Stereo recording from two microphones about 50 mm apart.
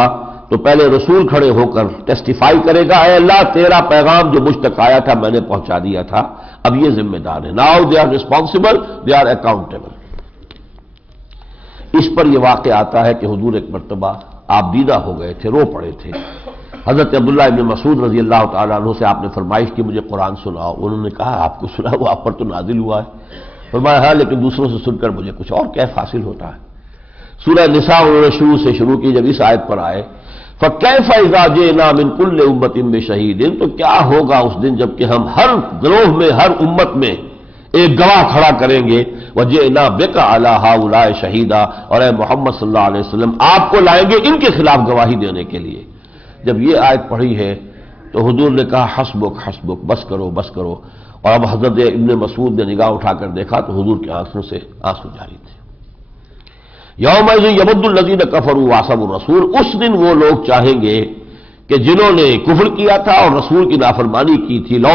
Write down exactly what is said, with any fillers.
तो पहले रसूल खड़े होकर टेस्टिफाई करेगा, ऐ अल्लाह तेरा पैगाम जो मुझ तक आया था मैंने पहुंचा दिया था, अब ये जिम्मेदार है। Now they are responsible, they are accountable. इस पर यह वाक़या आता है कि हुजूर एक मर्तबा आप दीदा हो गए थे, रो पड़े थे। हजरत अब्दुल्लाह इब्न मसूद रजी अल्लाह तआला अन्हु से आपने फरमाइश की मुझे कुरान सुनाओ। उन्होंने कहा आपको सुना, वो आप पर तो नाजिल हुआ है। फरमाया हाँ, लेकिन दूसरों से सुनकर मुझे कुछ और कैफ हासिल होता है। सूरह निसा उन्होंने शुरू से शुरू की, जब इस आयत पर आए फकैफ इज़ा जिना मिन कुल्लि उम्मतिन बिशहीदिन, तो क्या होगा उस दिन जबकि हम हर गिरोह में, हर उम्मत में एक गवाह खड़ा करेंगे। वजिना बिका अला हाउलाए शहीदा, और ए मोहम्मद सल्लल्लाहु अलैहि वसल्लम आपको लाएंगे इनके खिलाफ गवाही देने के लिए। जब ये आयत पढ़ी है तो हुजूर ने कहा हस्बुक हस्बुक, बस करो बस करो। और अब हजरत इब्न मसूद ने निगाह उठाकर देखा तो हुजूर की आंखों से आंसू जारी थे। यौमइज़ यमुद्दुल लज़ीना कफ़रू वासबुर रसूल, उस दिन वो लोग चाहेंगे कि जिन्होंने कुफ्र किया था और रसूल की नाफरमानी की थी,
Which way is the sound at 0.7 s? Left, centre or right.
Right.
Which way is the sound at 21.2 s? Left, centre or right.
Right.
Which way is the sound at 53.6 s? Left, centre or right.
Centre.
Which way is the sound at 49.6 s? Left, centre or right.
Centre.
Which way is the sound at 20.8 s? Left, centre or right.
Centre.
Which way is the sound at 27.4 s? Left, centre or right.
Right.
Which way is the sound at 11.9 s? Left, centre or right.
Right.